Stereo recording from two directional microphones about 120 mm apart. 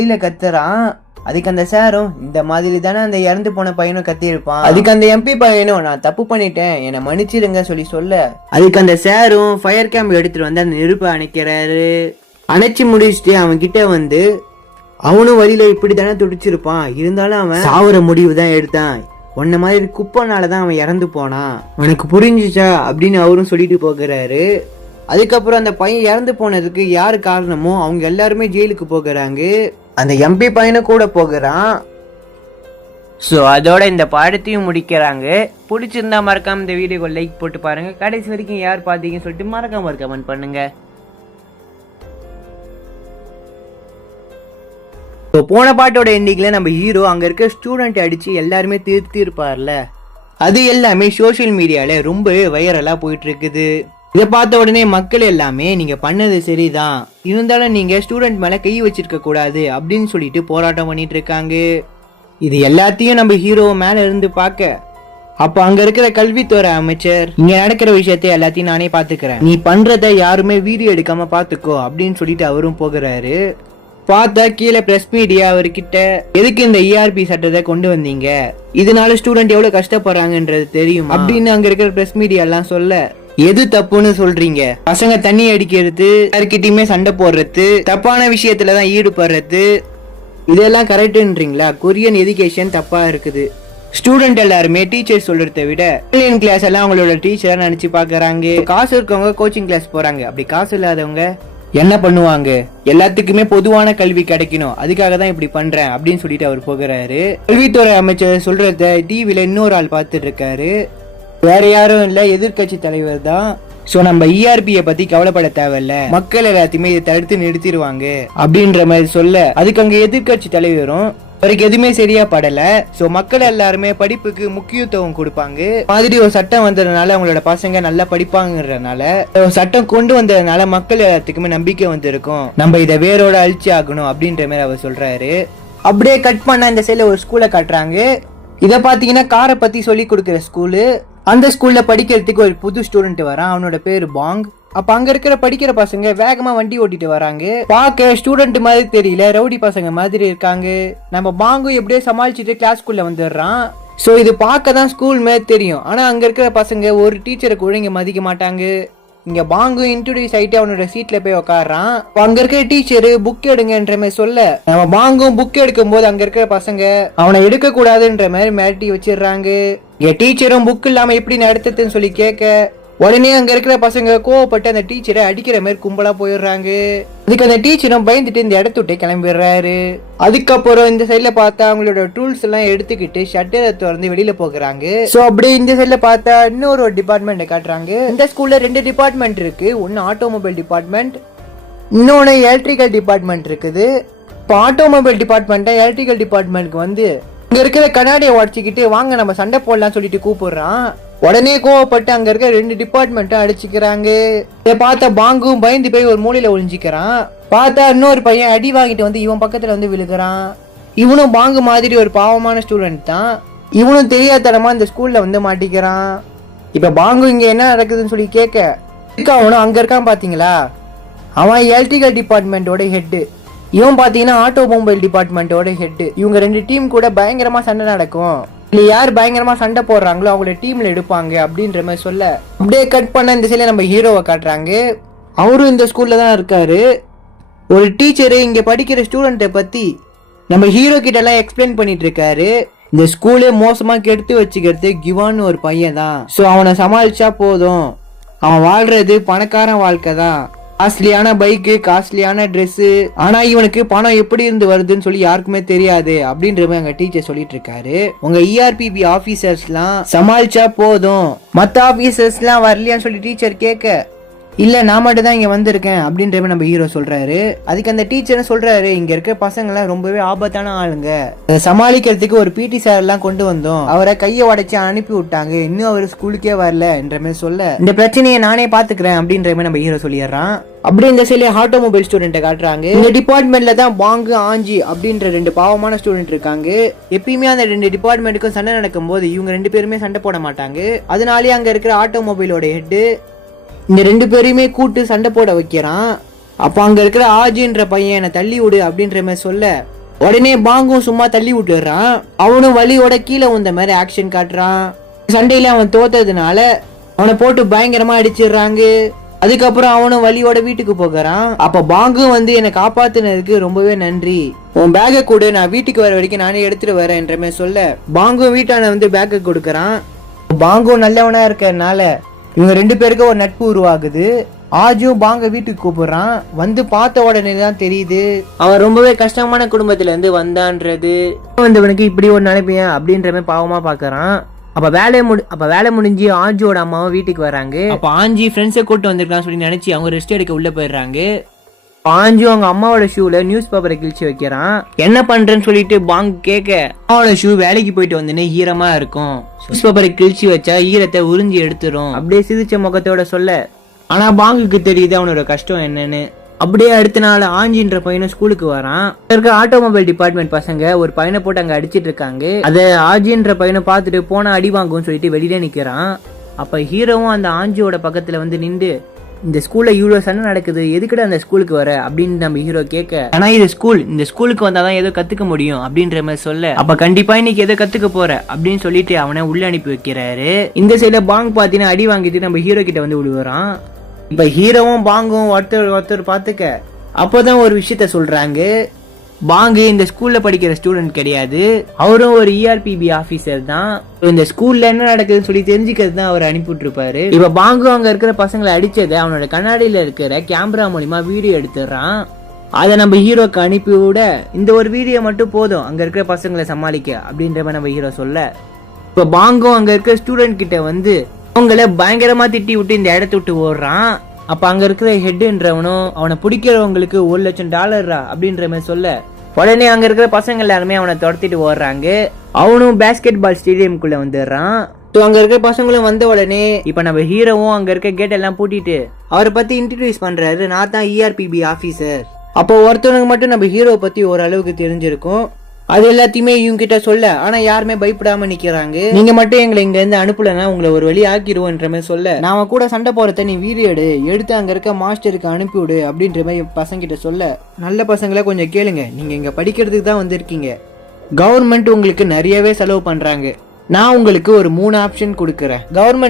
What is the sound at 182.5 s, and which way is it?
Speech, 40° left (ahead or behind).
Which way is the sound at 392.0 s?
25° left (ahead or behind).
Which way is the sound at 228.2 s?
35° left (ahead or behind).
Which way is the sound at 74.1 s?
45° left (ahead or behind).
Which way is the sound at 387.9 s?
35° left (ahead or behind).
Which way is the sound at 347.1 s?
35° left (ahead or behind).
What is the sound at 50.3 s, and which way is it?
Speech, 35° left (ahead or behind).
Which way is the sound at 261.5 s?
30° left (ahead or behind).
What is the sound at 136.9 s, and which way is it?
Speech, 30° left (ahead or behind).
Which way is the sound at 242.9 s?
50° left (ahead or behind).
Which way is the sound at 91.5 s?
45° left (ahead or behind).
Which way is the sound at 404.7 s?
20° left (ahead or behind).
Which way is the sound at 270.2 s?
15° left (ahead or behind).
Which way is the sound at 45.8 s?
20° left (ahead or behind).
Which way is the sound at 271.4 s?
45° left (ahead or behind).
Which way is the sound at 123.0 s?
45° left (ahead or behind).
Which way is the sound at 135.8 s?
25° left (ahead or behind).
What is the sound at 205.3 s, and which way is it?
A man's voice, 40° left (ahead or behind).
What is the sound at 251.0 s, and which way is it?
Speech, 45° left (ahead or behind).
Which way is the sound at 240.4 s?
50° left (ahead or behind).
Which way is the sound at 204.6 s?
45° left (ahead or behind).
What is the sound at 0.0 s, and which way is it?
Speech, 25° left (ahead or behind).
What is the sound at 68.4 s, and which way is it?
Speech, 50° left (ahead or behind).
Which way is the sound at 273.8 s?
30° left (ahead or behind).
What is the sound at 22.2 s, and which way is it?
Speech, 20° left (ahead or behind).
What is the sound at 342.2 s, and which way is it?
A man's voice, 20° left (ahead or behind).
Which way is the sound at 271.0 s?
30° left (ahead or behind).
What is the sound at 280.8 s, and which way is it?
A man's voice, 50° left (ahead or behind).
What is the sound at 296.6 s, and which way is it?
A man's voice, 45° left (ahead or behind).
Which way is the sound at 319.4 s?
35° left (ahead or behind).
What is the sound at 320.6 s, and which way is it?
Speech, 25° left (ahead or behind).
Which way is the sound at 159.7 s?
40° left (ahead or behind).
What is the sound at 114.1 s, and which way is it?
Speech, 45° left (ahead or behind).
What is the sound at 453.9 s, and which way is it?
A man's voice, 50° left (ahead or behind).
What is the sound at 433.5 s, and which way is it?
A man's voice, 35° left (ahead or behind).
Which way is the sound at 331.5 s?
30° left (ahead or behind).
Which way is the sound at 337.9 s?
50° left (ahead or behind).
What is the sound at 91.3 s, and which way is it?
A man's voice, 35° left (ahead or behind).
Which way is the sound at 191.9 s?
20° left (ahead or behind).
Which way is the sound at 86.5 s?
40° left (ahead or behind).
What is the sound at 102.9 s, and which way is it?
A man's voice, 55° left (ahead or behind).